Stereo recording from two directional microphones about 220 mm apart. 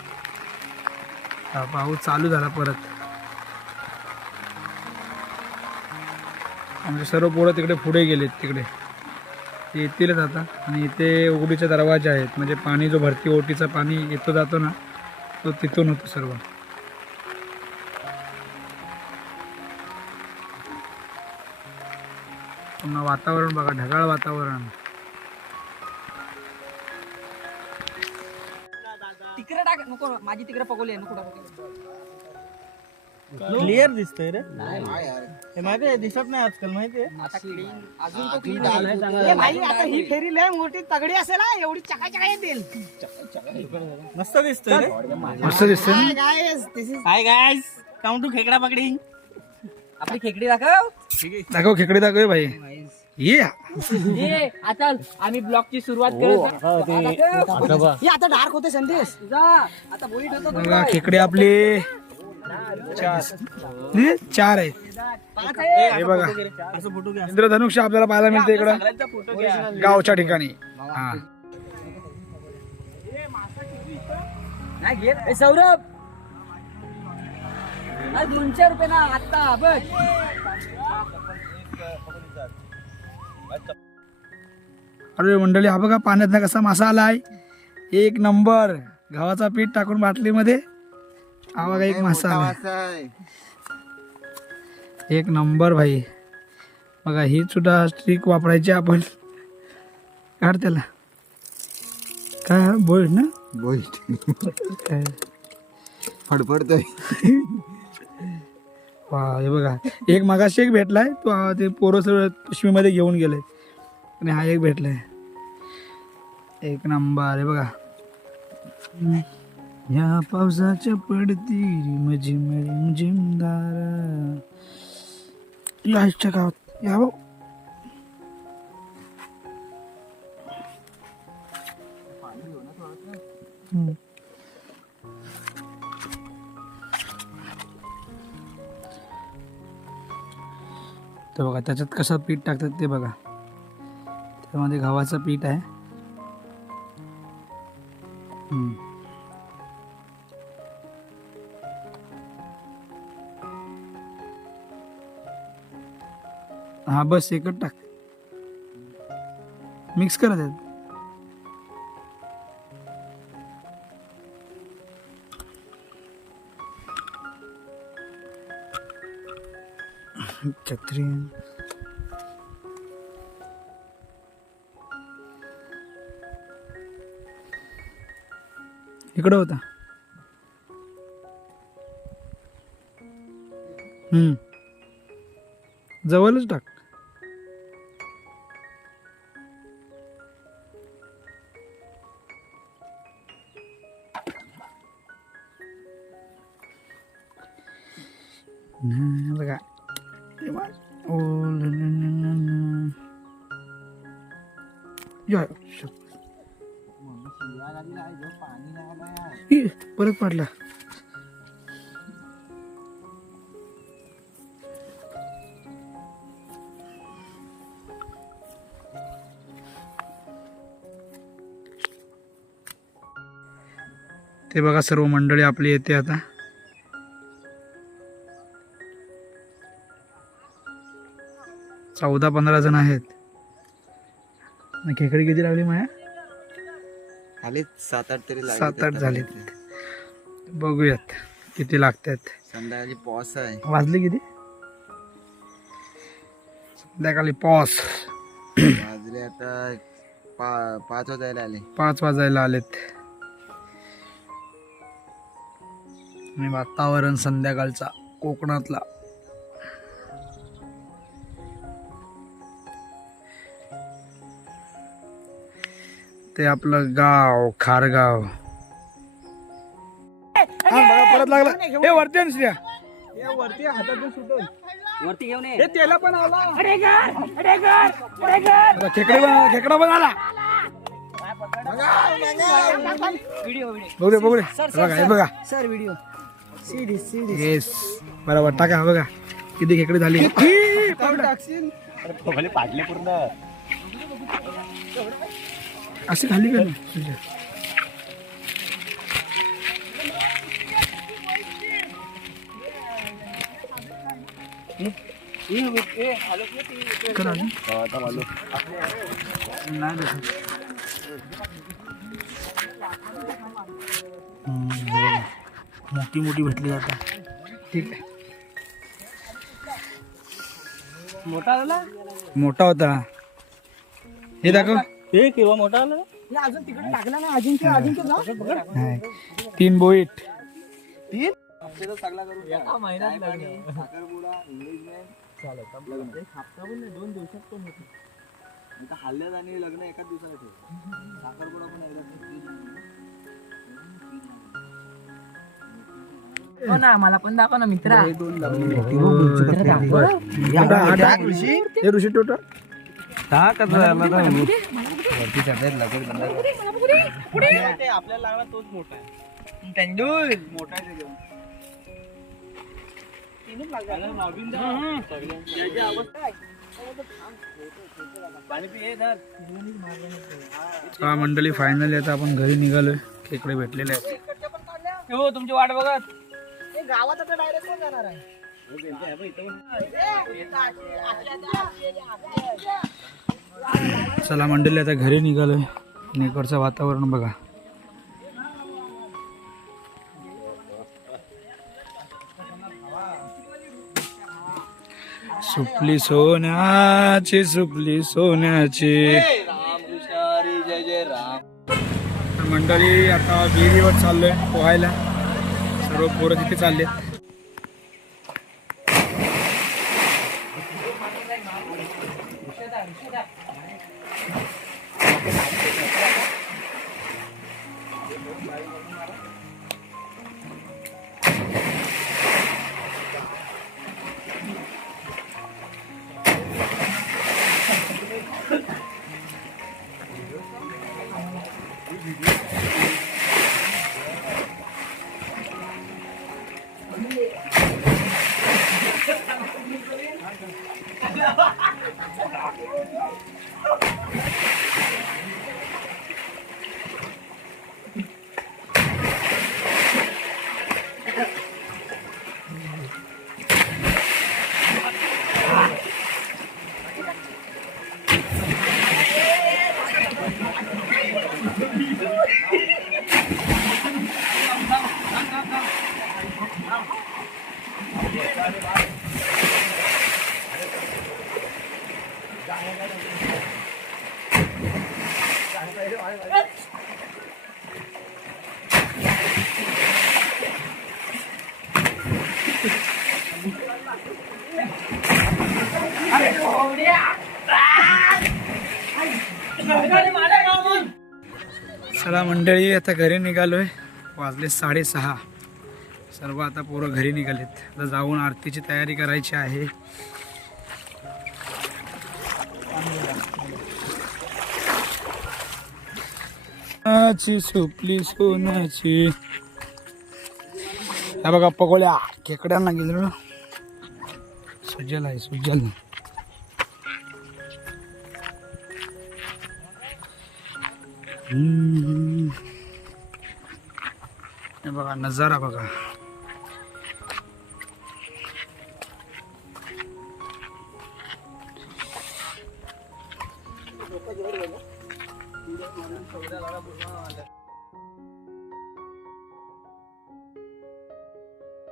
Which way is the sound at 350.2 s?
10° right (ahead or behind).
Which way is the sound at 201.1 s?
10° right (ahead or behind).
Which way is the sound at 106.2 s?
25° right (ahead or behind).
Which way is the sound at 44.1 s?
50° right (ahead or behind).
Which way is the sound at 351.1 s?
65° right (ahead or behind).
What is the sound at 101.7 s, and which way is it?
Music, 15° left (ahead or behind).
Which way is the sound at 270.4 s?
45° right (ahead or behind).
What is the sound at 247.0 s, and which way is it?
Speech, 5° right (ahead or behind).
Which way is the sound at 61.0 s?
Centre (ahead or behind).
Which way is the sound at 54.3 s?
25° left (ahead or behind).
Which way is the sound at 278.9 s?
5° right (ahead or behind).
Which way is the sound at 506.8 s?
15° right (ahead or behind).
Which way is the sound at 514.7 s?
20° right (ahead or behind).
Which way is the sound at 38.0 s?
40° right (ahead or behind).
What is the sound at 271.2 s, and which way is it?
Speech, centre (ahead or behind).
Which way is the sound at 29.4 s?
40° right (ahead or behind).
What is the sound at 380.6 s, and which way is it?
Speech, 30° right (ahead or behind).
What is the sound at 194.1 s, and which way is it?
Music, 5° right (ahead or behind).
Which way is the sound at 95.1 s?
5° right (ahead or behind).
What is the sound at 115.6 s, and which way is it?
Music, centre (ahead or behind).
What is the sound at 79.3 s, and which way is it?
Speech, 45° right (ahead or behind).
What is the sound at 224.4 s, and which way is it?
Speech, 5° right (ahead or behind).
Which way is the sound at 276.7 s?
50° right (ahead or behind).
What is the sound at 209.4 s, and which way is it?
Music, 10° right (ahead or behind).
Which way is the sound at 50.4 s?
10° right (ahead or behind).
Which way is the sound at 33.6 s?
40° right (ahead or behind).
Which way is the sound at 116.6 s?
5° right (ahead or behind).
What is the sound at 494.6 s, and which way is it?
Speech, centre (ahead or behind).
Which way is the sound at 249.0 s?
25° right (ahead or behind).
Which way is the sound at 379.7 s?
45° right (ahead or behind).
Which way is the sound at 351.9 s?
10° right (ahead or behind).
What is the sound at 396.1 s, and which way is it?
Speech, centre (ahead or behind).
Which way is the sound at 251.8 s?
5° right (ahead or behind).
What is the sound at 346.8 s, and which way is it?
Speech, 55° right (ahead or behind).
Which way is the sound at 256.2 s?
5° right (ahead or behind).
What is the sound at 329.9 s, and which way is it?
Speech, centre (ahead or behind).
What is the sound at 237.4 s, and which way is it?
Speech, 30° right (ahead or behind).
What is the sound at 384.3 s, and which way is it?
Speech, 10° right (ahead or behind).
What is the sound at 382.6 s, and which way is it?
Speech, 5° right (ahead or behind).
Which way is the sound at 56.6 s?
40° right (ahead or behind).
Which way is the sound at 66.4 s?
40° right (ahead or behind).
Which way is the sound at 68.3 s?
50° right (ahead or behind).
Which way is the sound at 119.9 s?
5° right (ahead or behind).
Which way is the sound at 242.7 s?
25° right (ahead or behind).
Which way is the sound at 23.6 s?
10° right (ahead or behind).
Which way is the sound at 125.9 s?
Centre (ahead or behind).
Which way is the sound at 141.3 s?
Centre (ahead or behind).